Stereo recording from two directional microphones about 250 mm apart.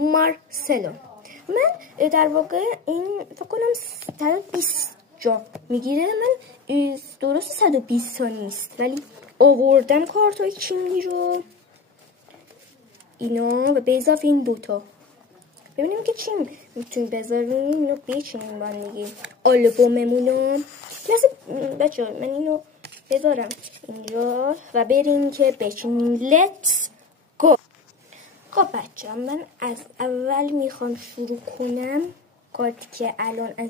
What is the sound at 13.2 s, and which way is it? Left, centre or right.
A woman's voice, right.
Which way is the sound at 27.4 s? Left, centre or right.
Right.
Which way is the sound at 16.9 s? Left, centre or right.
Right.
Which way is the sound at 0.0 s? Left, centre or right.
Right.